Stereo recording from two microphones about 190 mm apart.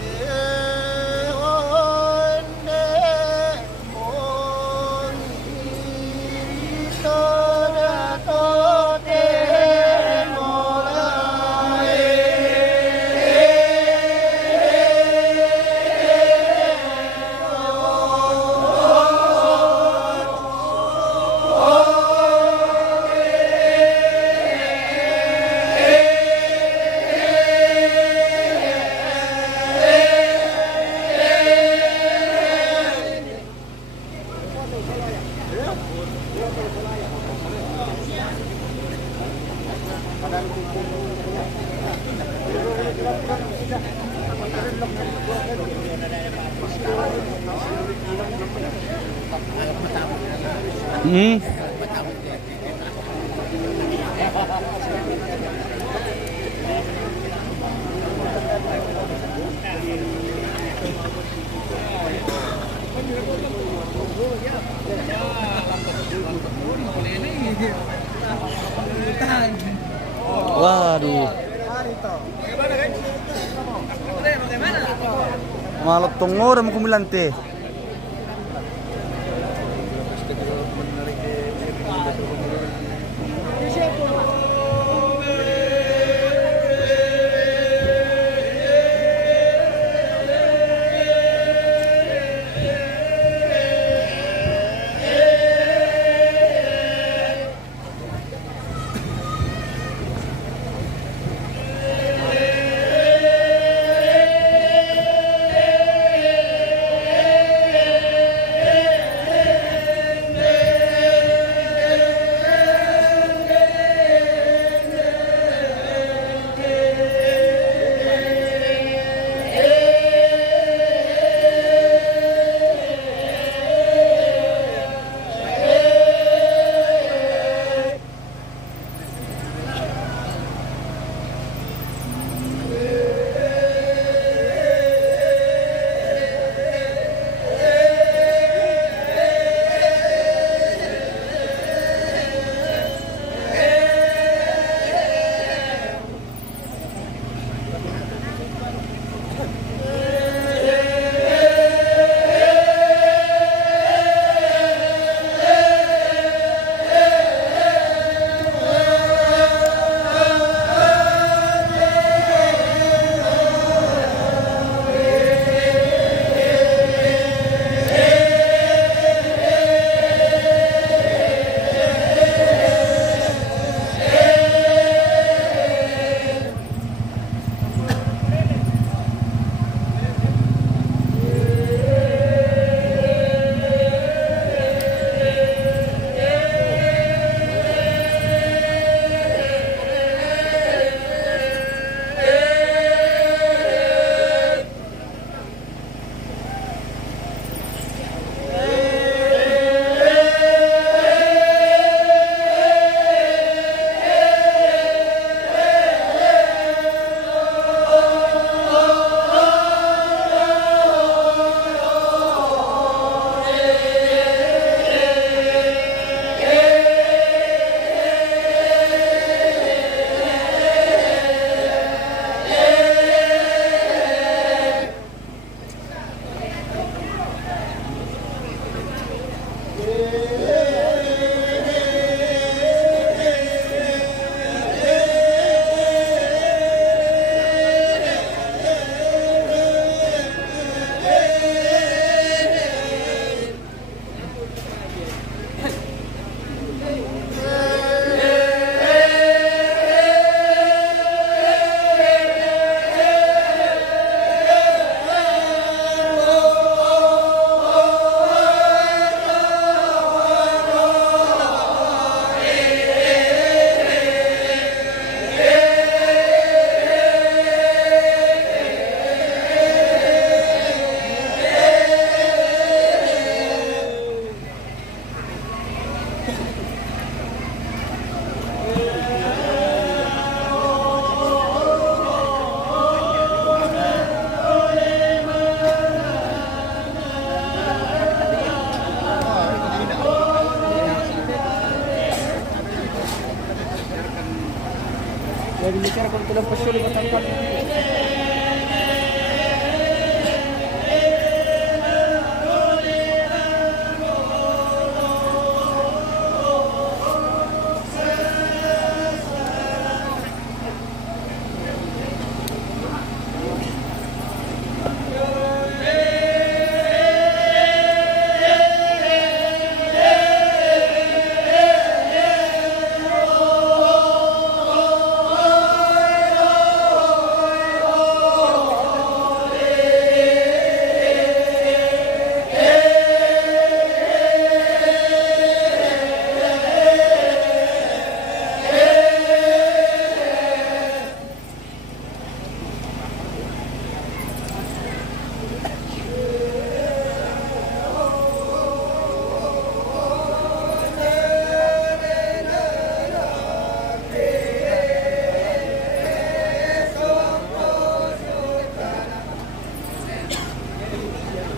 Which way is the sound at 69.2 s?
60° left (ahead or behind).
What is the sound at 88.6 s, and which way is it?
Music, 55° left (ahead or behind).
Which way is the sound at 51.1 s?
35° right (ahead or behind).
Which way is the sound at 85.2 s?
60° left (ahead or behind).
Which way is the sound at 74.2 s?
55° left (ahead or behind).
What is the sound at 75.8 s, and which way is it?
A man's voice, 20° right (ahead or behind).